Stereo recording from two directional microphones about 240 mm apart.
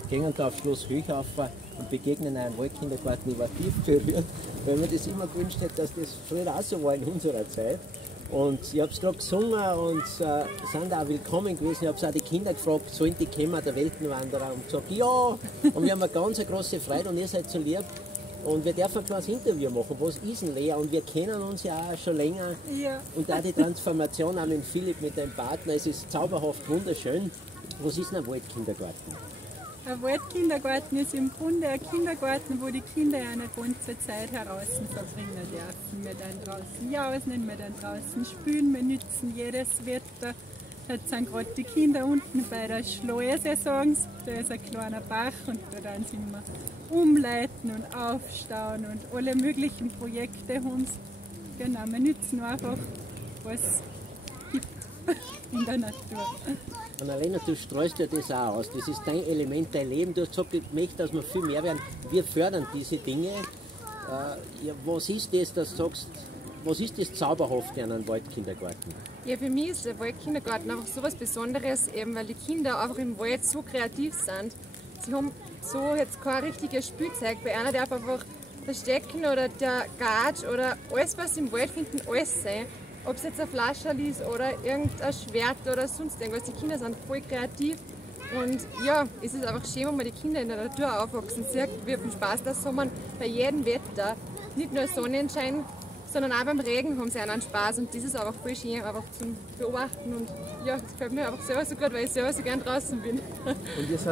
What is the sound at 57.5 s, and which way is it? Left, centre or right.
Speech, centre.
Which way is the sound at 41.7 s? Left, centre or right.
Centre.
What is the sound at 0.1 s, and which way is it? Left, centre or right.
Speech, right.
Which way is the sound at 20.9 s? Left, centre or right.
Right.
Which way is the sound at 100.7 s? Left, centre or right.
Centre.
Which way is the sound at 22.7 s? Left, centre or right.
Centre.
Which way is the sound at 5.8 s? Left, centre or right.
Centre.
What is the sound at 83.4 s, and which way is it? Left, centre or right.
Speech, centre.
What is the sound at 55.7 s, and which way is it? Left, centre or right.
Speech, centre.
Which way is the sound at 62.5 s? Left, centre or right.
Right.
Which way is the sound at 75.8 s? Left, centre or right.
Centre.